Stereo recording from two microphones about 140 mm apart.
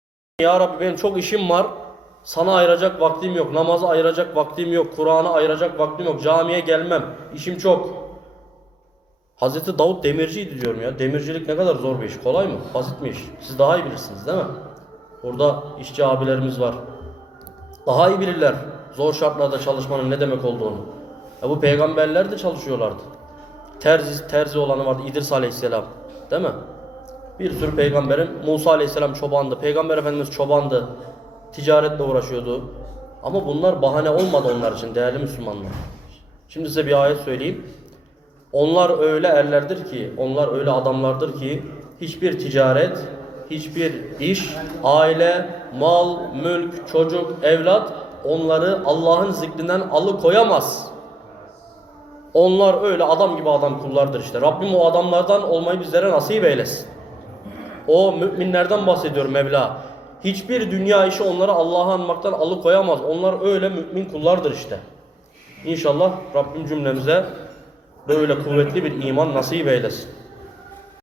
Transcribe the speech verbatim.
Ya Rabbi benim çok işim var. Sana ayıracak vaktim yok. Namaza ayıracak vaktim yok. Kur'an'a ayıracak vaktim yok. Camiye gelmem. İşim çok. Hazreti Davut demirciydi diyorum ya. Demircilik ne kadar zor bir iş. Kolay mı? Basit mi iş? Siz daha iyi bilirsiniz değil mi? Burada işçi abilerimiz var. Daha iyi bilirler zor şartlarda çalışmanın ne demek olduğunu. Ya bu peygamberler de çalışıyorlardı. Terzi, terzi olanı vardı. İdris Aleyhisselam. Değil mi? Bir sürü peygamberin. Musa Aleyhisselam çobandı. Peygamber Efendimiz çobandı. Ticaretle uğraşıyordu. Ama bunlar bahane olmadı onlar için değerli Müslümanlar. Şimdi size bir ayet söyleyeyim. Onlar öyle erlerdir ki, onlar öyle adamlardır ki hiçbir ticaret, hiçbir iş, aile, mal, mülk, çocuk, evlat onları Allah'ın zikrinden alıkoyamaz. Onlar öyle adam gibi adam kullardır işte. Rabbim o adamlardan olmayı bizlere nasip eylesin. O müminlerden bahsediyor Mevla. Hiçbir dünya işi onları Allah'ı anmaktan alıkoyamaz. Onlar öyle mümin kullardır işte. İnşallah Rabbim cümlemize böyle kuvvetli bir iman nasip eylesin.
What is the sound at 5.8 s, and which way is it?
A man's voice, 30° left (ahead or behind).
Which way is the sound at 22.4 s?
30° left (ahead or behind).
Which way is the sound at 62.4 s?
10° right (ahead or behind).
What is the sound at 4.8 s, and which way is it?
A man's voice, 10° right (ahead or behind).